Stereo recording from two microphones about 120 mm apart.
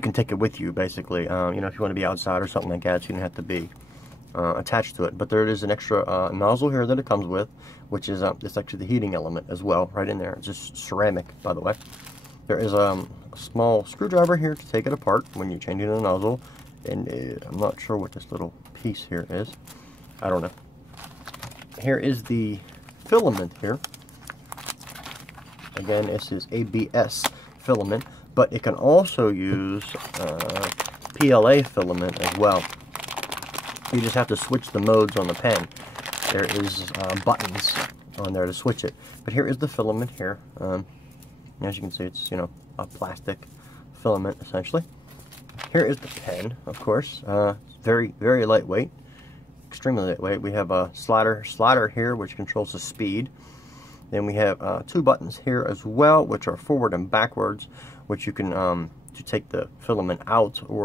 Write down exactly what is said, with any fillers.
you can take it with you, basically. Um, you know, if you want to be outside or something like that, so you don't have to be uh, attached to it. But there is an extra uh, nozzle here that it comes with, which is uh, it's actually the heating element as well, right in there. It's just ceramic, by the way. There is um, a small screwdriver here to take it apart when you're changing the nozzle. And uh, I'm not sure what this little piece here is. I don't know. Here is the filament here. Again, this is A B S filament, but it can also use uh, P L A filament as well. You just have to switch the modes on the pen. There is uh, buttons on there to switch it. But here is the filament here. Um, as you can see, it's, you know, a plastic filament essentially. Here is the pen, of course. Uh, very, very lightweight, extremely lightweight. We have a slider, slider here, which controls the speed. Then we have uh, two buttons here as well, which are forward and backwards, which you can um, to take the filament out or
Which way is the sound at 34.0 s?
20° left (ahead or behind).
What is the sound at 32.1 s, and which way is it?
Speech, 10° right (ahead or behind).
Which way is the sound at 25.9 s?
35° left (ahead or behind).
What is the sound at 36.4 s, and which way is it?
Speech, 10° right (ahead or behind).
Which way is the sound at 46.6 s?
20° left (ahead or behind).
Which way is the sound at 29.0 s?
20° left (ahead or behind).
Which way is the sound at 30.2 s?
10° right (ahead or behind).